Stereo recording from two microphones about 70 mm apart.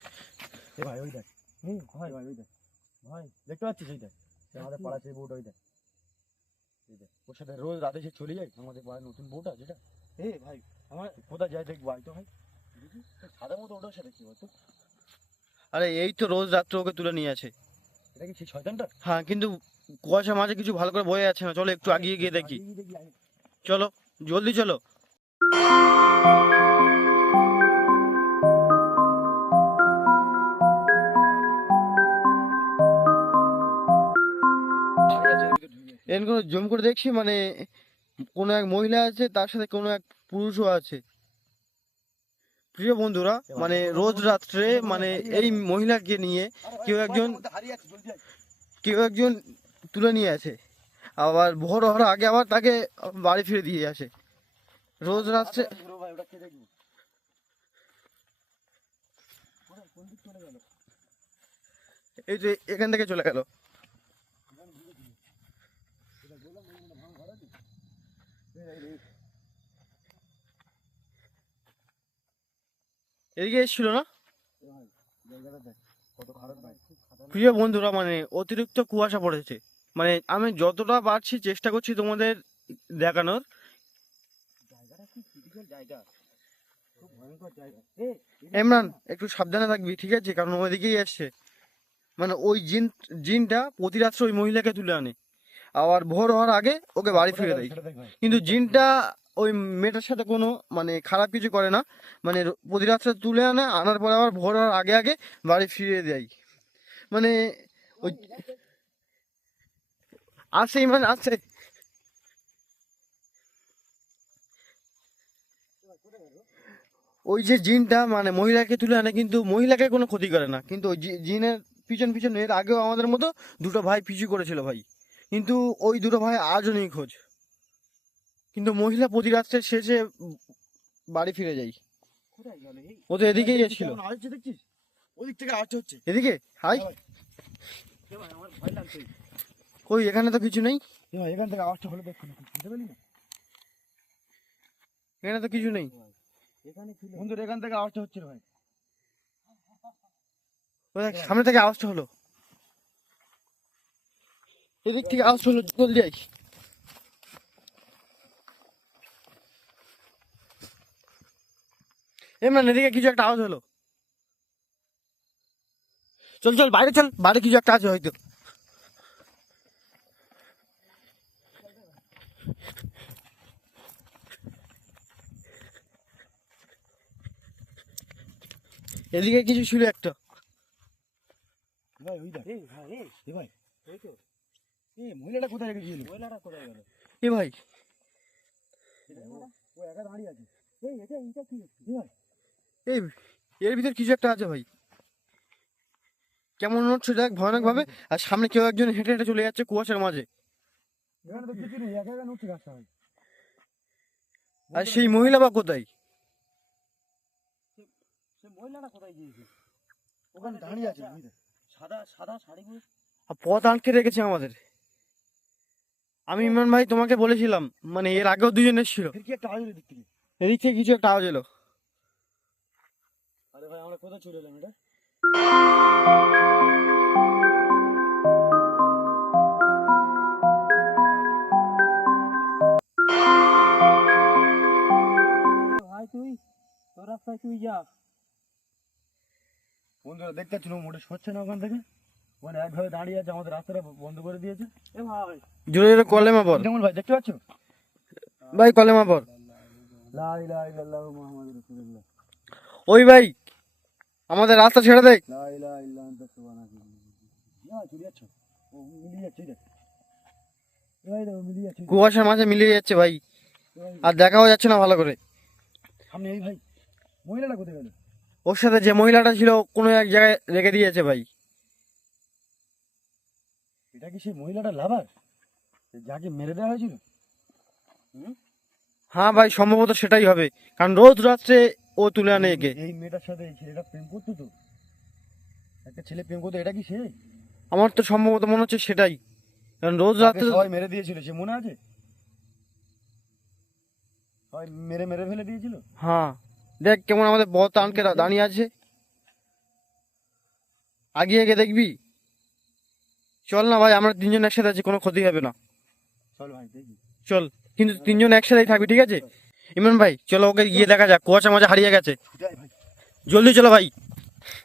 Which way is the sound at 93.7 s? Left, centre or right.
Left.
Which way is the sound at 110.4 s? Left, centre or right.
Left.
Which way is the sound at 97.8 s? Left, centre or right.
Centre.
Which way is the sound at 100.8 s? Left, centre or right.
Left.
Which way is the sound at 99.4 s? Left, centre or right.
Left.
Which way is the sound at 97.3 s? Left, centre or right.
Left.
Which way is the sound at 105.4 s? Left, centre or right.
Left.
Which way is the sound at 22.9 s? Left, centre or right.
Centre.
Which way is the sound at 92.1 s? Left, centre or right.
Left.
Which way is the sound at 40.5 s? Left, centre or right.
Left.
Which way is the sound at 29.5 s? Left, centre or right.
Centre.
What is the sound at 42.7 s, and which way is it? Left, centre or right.
Speech, left.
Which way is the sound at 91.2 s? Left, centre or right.
Left.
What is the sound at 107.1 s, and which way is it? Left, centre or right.
A man's voice, left.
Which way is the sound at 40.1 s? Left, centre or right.
Centre.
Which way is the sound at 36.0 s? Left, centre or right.
Left.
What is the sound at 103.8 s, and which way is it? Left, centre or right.
Speech, left.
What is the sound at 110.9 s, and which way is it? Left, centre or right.
Speech, left.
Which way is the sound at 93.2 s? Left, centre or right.
Left.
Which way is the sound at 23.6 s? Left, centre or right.
Centre.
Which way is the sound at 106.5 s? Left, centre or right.
Left.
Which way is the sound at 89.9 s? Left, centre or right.
Left.